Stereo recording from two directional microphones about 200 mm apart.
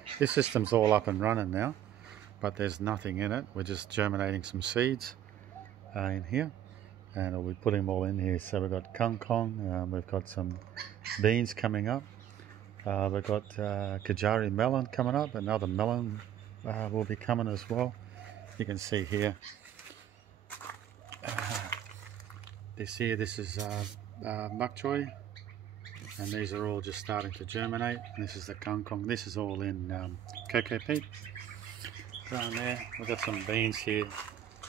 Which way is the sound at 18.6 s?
15° right (ahead or behind).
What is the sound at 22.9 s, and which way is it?
Speech, 10° right (ahead or behind).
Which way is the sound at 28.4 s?
5° left (ahead or behind).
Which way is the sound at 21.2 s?
10° right (ahead or behind).